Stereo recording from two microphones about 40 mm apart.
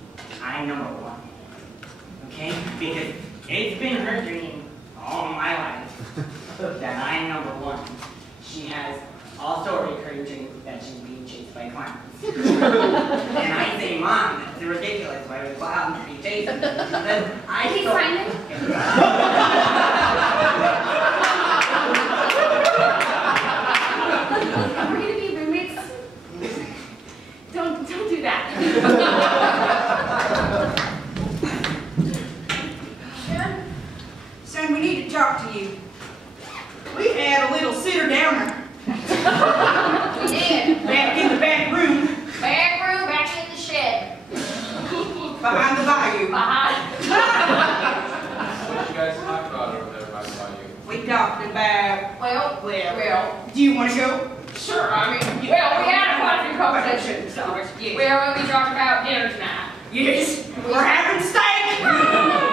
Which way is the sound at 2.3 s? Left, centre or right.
Centre.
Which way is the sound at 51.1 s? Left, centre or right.
Centre.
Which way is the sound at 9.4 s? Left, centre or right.
Centre.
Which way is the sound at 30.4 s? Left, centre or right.
Centre.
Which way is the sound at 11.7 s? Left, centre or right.
Centre.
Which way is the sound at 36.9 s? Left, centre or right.
Centre.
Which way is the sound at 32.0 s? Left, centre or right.
Centre.